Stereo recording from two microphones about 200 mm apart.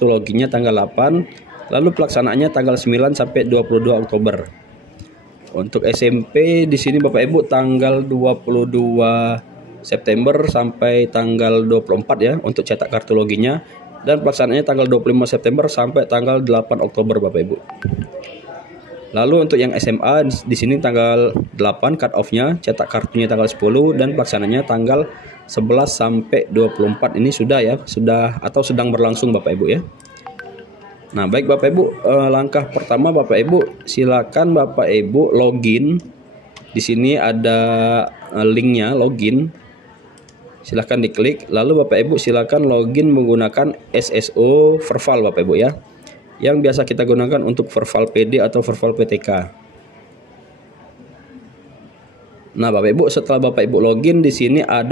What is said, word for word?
loginnya tanggal delapan, lalu pelaksanaannya tanggal sembilan sampai dua puluh dua Oktober. Untuk S M P di sini Bapak Ibu tanggal dua puluh dua September sampai tanggal dua puluh empat ya untuk cetak kartu loginnya, dan pelaksanaannya tanggal dua puluh lima September sampai tanggal delapan Oktober Bapak Ibu. Lalu untuk yang S M A di sini tanggal delapan cut off-nya, cetak kartunya tanggal sepuluh, dan pelaksanaannya tanggal sebelas sampai dua puluh empat. Ini sudah ya, sudah atau sedang berlangsung Bapak Ibu ya. Nah, baik Bapak Ibu, eh, langkah pertama Bapak Ibu, silakan Bapak Ibu login. Di sini ada eh, linknya login. Silahkan diklik, lalu Bapak Ibu silakan login menggunakan S S O Verval Bapak Ibu ya, yang biasa kita gunakan untuk Verval P D atau Verval P T K. Nah Bapak Ibu, setelah Bapak Ibu login, di sini ada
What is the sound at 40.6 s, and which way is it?
Speech, 55° right (ahead or behind).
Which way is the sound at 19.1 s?
55° right (ahead or behind).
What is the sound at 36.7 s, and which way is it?
Speech, 55° right (ahead or behind).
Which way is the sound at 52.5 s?
55° right (ahead or behind).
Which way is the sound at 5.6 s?
55° right (ahead or behind).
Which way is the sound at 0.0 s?
50° right (ahead or behind).